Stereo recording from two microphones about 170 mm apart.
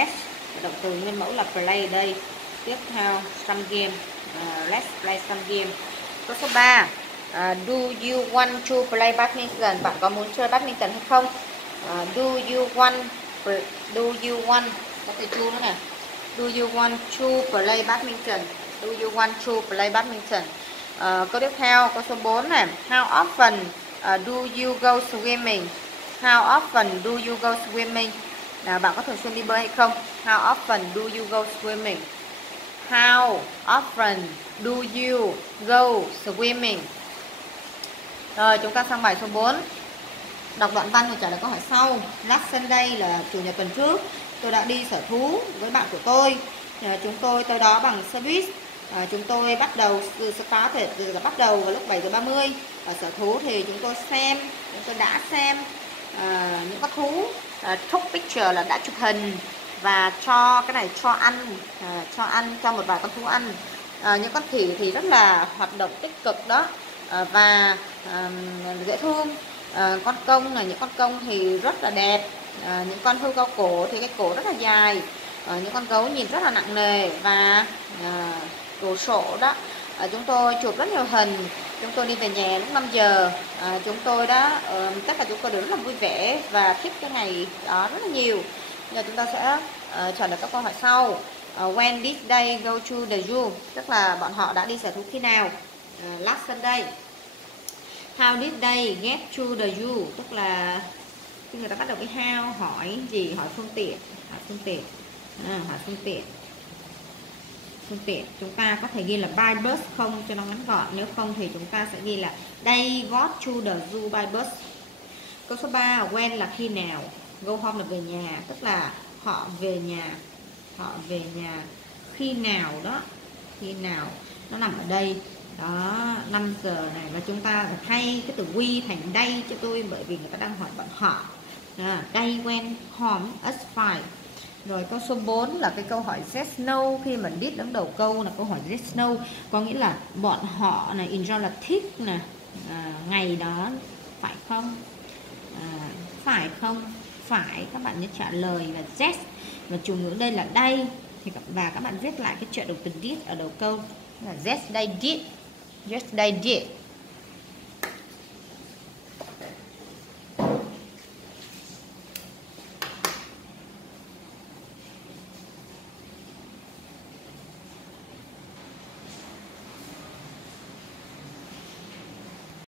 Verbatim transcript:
Động từ nguyên mẫu là play đây. Tiếp theo some game, uh, let's play some game. Câu số ba, uh, do you want to play badminton? Bạn có muốn chơi badminton hay không? Uh, do you want do you want có từ to nữa nè. Do you want to play badminton? Do you want to play badminton? Uh, câu tiếp theo, câu số bốn này. How often uh, do you go swimming? How often do you go swimming? Là bạn có thường xuyên đi bơi hay không? How often do you go swimming? How often do you go swimming? Rồi chúng ta sang bài số bốn. Đọc đoạn văn và trả lời câu hỏi sau. Last Sunday là chủ nhật tuần trước, tôi đã đi sở thú với bạn của tôi. Chúng tôi tới đó bằng xe buýt. À, chúng tôi bắt đầu từ started từ là bắt đầu vào lúc bảy giờ ba mươi. Ở sở thú thì chúng tôi xem, chúng tôi đã xem à, những con thú, à, took picture là đã chụp hình và cho cái này cho ăn, à, cho ăn cho một vài con thú ăn. À, những con khỉ thì rất là hoạt động tích cực đó, à, và à, dễ thương. À, con công là những con công thì rất là đẹp. À, những con hươu cao cổ thì cái cổ rất là dài. À, những con gấu nhìn rất là nặng nề và à, đồ sộ đó. À, chúng tôi chụp rất nhiều hình. Chúng tôi đi về nhà lúc năm giờ. À, chúng tôi đã uh, tất cả chúng tôi đều rất là vui vẻ và thích cái ngày đó rất là nhiều. Giờ chúng ta sẽ uh, trả lời các câu hỏi sau. Uh, when did they go to the zoo? Tức là bọn họ đã đi sở thú khi nào? Uh, last Sunday. How did they get to the zoo? Tức là khi người ta bắt đầu với how, hỏi gì? Hỏi phương tiện. Hỏi phương tiện. À, hỏi phương tiện. Phương tiện chúng ta có thể ghi là by bus không cho nó ngắn gọn, nếu không thì chúng ta sẽ ghi là they got to the zoo by bus. Câu số ba, when là khi nào, go home là về nhà, tức là họ về nhà, họ về nhà khi nào đó, khi nào nó nằm ở đây đó, năm giờ này, và chúng ta thay cái từ we thành they cho tôi bởi vì người ta đang hỏi bọn họ. À, they went home at five. Rồi câu số bốn là cái câu hỏi yes no, khi mà did đứng đầu câu là câu hỏi yes no, có nghĩa là bọn họ này enjoy là thích nè, à, ngày đó phải không, à, phải không, phải, các bạn nhớ trả lời là yes, và chủ ngữ đây là they, thì và các bạn viết lại cái trợ động từ did ở đầu câu là yes they did, yes they did.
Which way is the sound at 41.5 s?
40° left (ahead or behind).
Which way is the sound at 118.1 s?
35° left (ahead or behind).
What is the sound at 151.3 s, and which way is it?
A woman's voice, 50° left (ahead or behind).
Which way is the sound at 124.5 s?
40° left (ahead or behind).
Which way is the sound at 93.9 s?
20° left (ahead or behind).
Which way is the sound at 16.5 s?
30° left (ahead or behind).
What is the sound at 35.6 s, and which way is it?
A woman's voice, 10° left (ahead or behind).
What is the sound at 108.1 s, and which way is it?
A woman's voice, 40° left (ahead or behind).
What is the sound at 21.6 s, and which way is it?
A woman's voice, 5° left (ahead or behind).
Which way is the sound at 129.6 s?
40° left (ahead or behind).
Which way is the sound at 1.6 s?
40° left (ahead or behind).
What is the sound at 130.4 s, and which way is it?
A woman's voice, 40° left (ahead or behind).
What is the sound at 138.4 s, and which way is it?
Speech, 45° left (ahead or behind).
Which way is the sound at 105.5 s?
45° left (ahead or behind).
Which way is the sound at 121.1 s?
40° left (ahead or behind).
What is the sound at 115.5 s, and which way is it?
A woman's voice, 35° left (ahead or behind).